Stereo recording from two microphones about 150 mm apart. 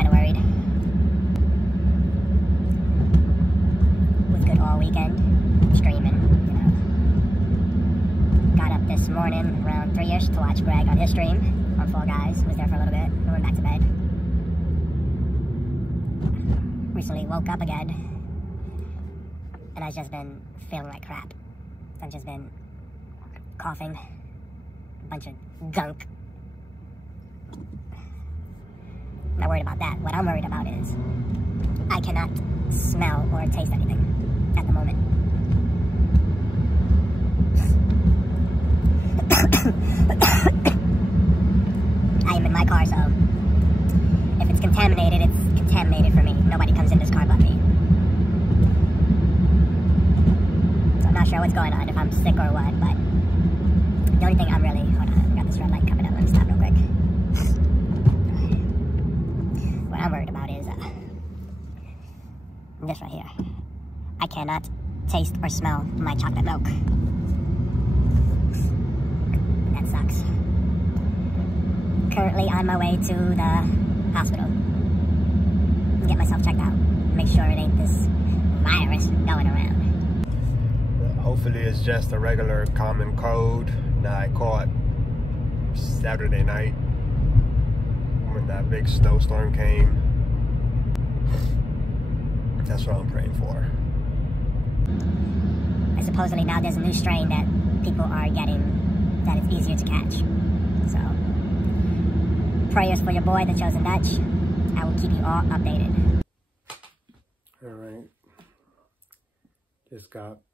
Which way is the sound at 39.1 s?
15° left (ahead or behind).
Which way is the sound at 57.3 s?
20° left (ahead or behind).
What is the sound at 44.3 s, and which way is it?
Vehicle, 10° left (ahead or behind).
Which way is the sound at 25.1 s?
10° left (ahead or behind).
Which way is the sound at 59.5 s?
10° left (ahead or behind).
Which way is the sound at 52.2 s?
10° left (ahead or behind).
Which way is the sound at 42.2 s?
5° left (ahead or behind).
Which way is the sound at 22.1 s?
15° left (ahead or behind).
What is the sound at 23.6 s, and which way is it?
Speech, 10° left (ahead or behind).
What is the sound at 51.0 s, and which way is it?
Vehicle, 15° left (ahead or behind).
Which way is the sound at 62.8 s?
5° left (ahead or behind).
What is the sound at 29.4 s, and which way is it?
Speech, 5° left (ahead or behind).